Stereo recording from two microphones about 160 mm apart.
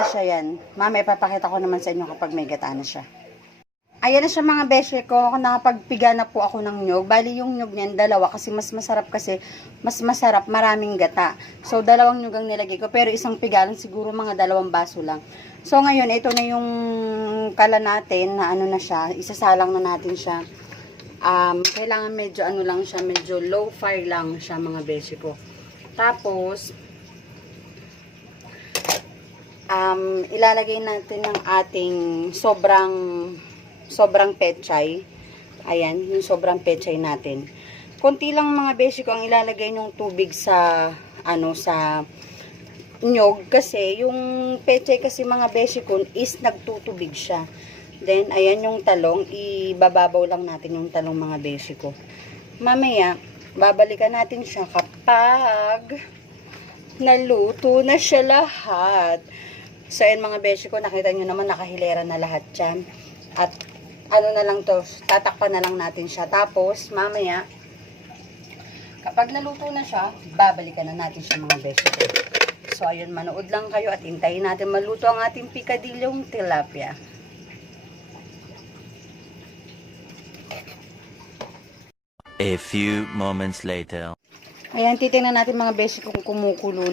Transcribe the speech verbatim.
Siya yan. Mama, ipapakita ko naman sa inyo kapag may gata na siya. Ayan na siya mga beshe ko. Nakapagpiga na po ako ng nyug. Bali yung nyug niyan, dalawa. Kasi mas masarap kasi, mas masarap, maraming gata. So, dalawang nyug ang nilagay ko. Pero isang piga lang, siguro mga dalawang baso lang. So, ngayon, ito na yung kala natin na ano na siya. Isasalang na natin siya. Um, kailangan medyo ano lang siya, medyo low fire lang siya mga beshe ko. Tapos, um, ilalagay natin ng ating sobrang sobrang pechay. Ayan, yung sobrang pechay natin. Konti lang mga beshe ko ang ilalagay ng tubig sa ano sa nyog kasi yung pechay kasi mga beshe ko is nagtutubig siya. Then ayan yung talong, ibababaw lang natin yung talong mga beshe ko. Mamaya babalikan natin siya kapag naluto na siya lahat. So ayan mga beshe ko, nakita nyo naman nakahilera na lahat yan. At ano na lang to, tatakpan na lang natin siya. Tapos, mamaya, kapag naluto na siya, babalikan na natin siya mga beshe ko. So, ayun, manood lang kayo at hintayin natin maluto ang ating pikadilyong tilapia. A few moments later. Ayan, titingnan natin mga beshe kung kumukulo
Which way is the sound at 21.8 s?
25° left (ahead or behind).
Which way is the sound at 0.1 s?
20° left (ahead or behind).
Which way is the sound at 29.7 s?
15° left (ahead or behind).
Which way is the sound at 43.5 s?
40° left (ahead or behind).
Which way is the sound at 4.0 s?
20° left (ahead or behind).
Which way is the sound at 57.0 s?
45° left (ahead or behind).